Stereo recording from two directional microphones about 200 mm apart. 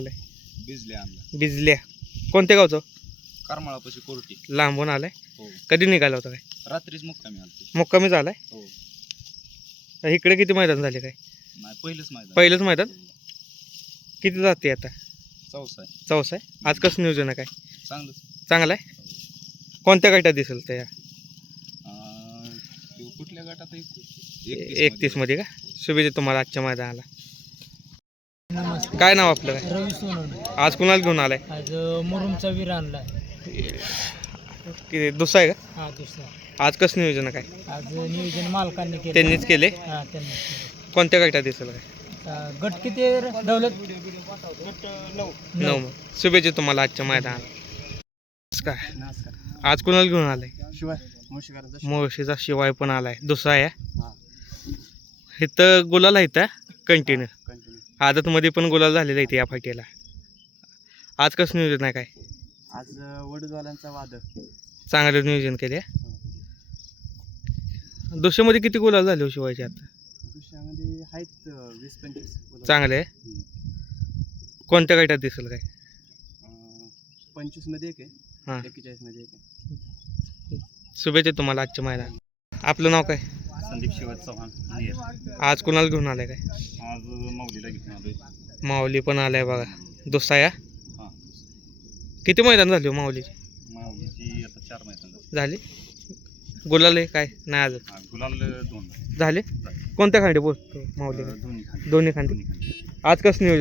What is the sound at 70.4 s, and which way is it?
Cricket, 5° right (ahead or behind).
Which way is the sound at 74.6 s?
5° right (ahead or behind).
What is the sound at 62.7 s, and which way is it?
Cricket, 5° right (ahead or behind).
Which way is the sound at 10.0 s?
10° right (ahead or behind).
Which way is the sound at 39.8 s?
10° right (ahead or behind).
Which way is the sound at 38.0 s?
50° right (ahead or behind).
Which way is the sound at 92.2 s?
Centre (ahead or behind).